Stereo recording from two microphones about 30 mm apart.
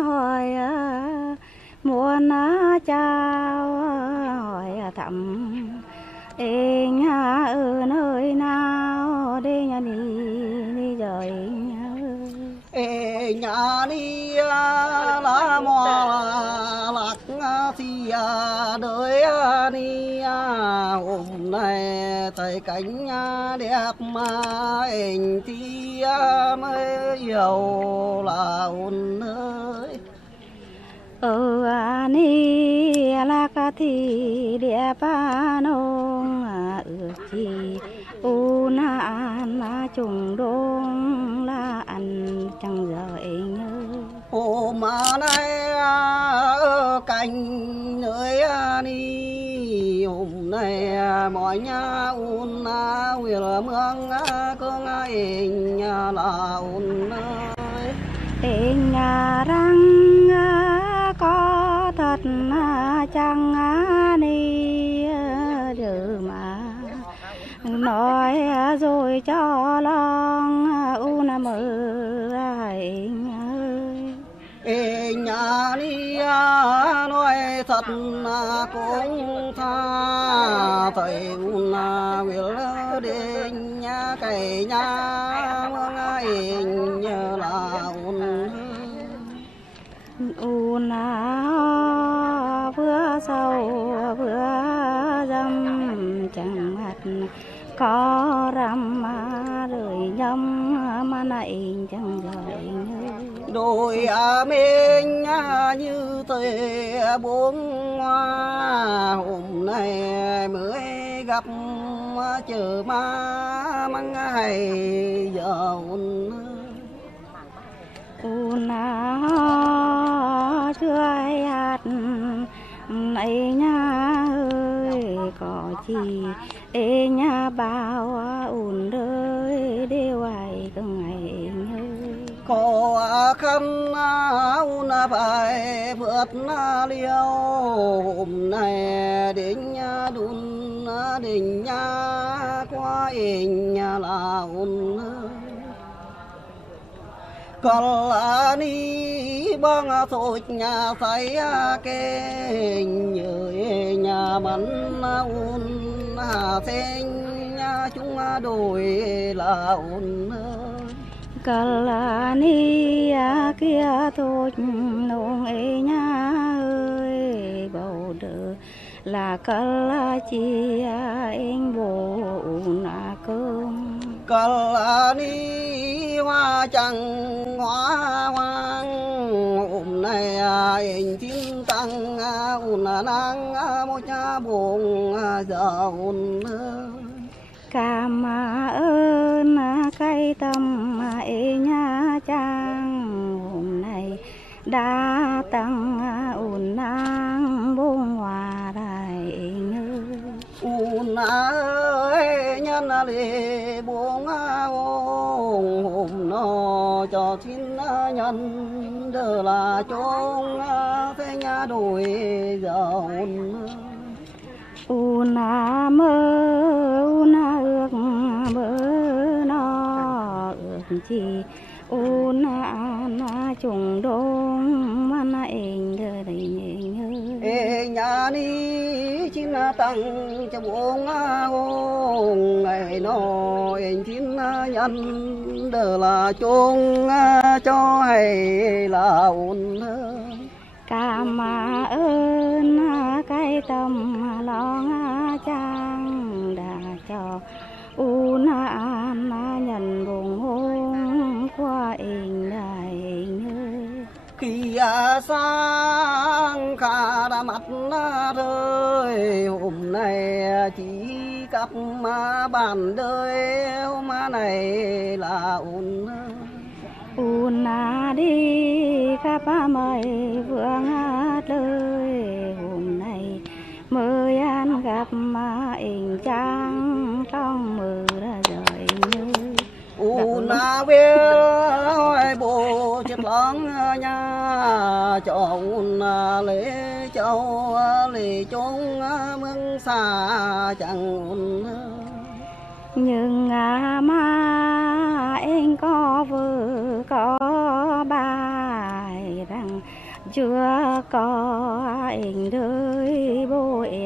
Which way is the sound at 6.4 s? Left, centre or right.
Left.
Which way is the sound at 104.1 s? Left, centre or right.
Right.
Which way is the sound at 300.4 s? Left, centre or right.
Left.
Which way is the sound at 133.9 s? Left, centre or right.
Right.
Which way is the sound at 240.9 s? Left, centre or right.
Left.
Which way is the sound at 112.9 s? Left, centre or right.
Right.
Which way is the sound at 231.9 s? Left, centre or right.
Right.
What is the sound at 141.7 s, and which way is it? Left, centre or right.
Mantra, centre.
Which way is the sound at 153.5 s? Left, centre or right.
Centre.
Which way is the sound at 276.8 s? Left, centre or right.
Left.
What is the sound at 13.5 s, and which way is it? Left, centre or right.
Music, right.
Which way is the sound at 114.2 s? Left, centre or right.
Right.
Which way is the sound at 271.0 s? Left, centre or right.
Left.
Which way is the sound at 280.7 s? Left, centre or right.
Right.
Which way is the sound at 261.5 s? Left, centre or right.
Right.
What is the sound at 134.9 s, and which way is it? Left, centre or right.
Music, centre.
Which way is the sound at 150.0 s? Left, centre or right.
Centre.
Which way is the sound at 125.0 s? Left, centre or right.
Left.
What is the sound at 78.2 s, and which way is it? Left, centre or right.
Music, centre.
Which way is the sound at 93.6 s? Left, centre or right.
Left.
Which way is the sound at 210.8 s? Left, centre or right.
Right.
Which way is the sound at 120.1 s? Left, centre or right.
Left.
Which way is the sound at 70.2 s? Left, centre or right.
Left.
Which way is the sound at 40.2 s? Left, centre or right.
Left.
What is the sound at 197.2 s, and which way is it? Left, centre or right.
Music, left.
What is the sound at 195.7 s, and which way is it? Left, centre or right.
Music, left.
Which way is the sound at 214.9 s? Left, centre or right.
Left.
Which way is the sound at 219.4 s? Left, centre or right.
Left.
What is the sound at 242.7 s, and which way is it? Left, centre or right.
Speech, left.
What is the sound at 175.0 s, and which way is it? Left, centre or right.
Music, right.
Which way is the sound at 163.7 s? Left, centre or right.
Left.